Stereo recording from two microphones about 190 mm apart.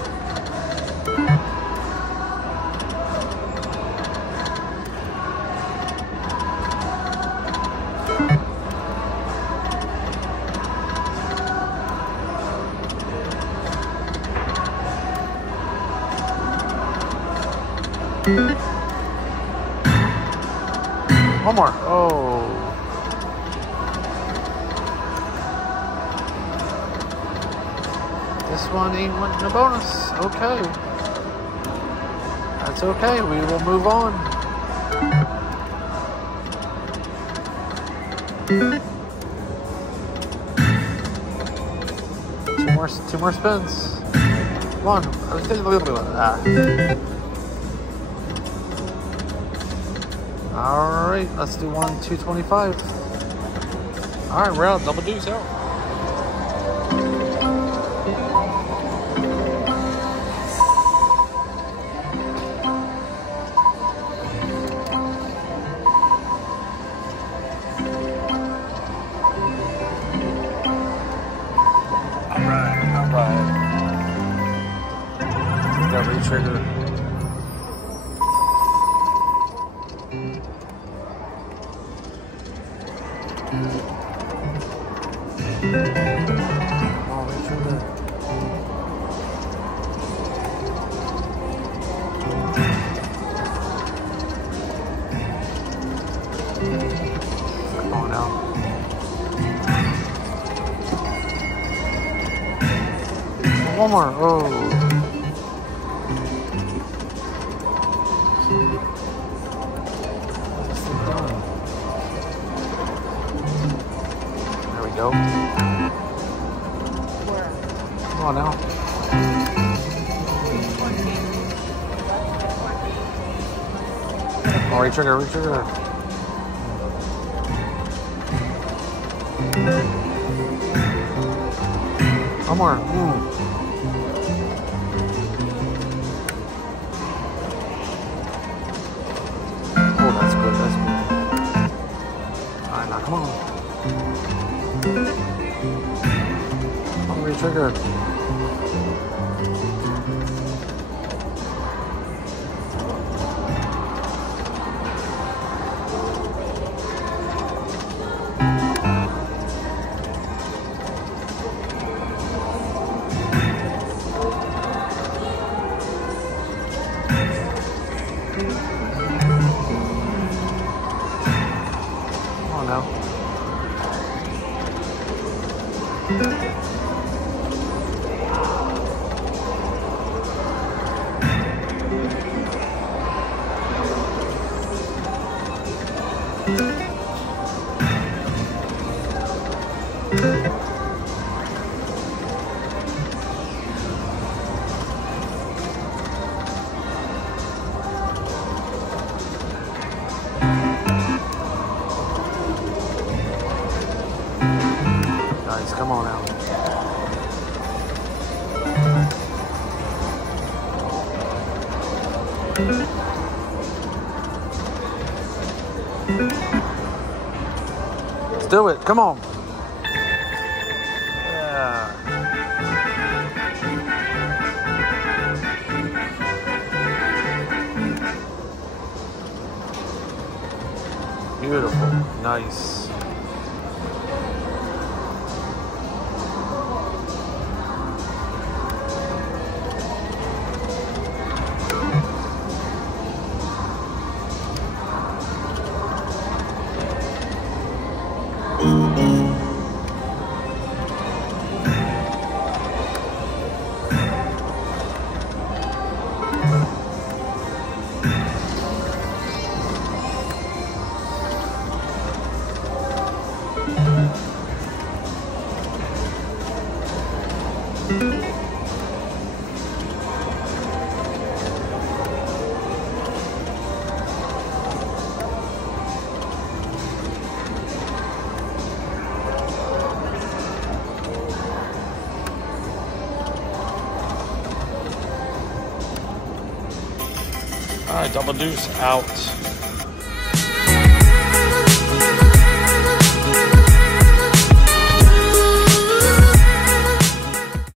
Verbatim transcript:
One more. Oh. This one ain't wanting a bonus. Okay. That's okay. We will move on. Two more, two more spins. One. Ah. All right, let's do one two twenty-five. All right, we're out. Double deuce out. All right, all right. That re-trigger. One more. Oh. There we go. Where? Come on now. Oh, re-trigger, re-trigger. One more. Mm. Come on. Come on, re-trigger. Come on now. Nice, come on out. Let's do it, come on. Yeah. Beautiful, nice. All right, double deuce out.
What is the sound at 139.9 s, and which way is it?
Music, 55° right (ahead or behind).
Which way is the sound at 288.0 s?
Centre (ahead or behind).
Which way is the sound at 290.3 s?
Centre (ahead or behind).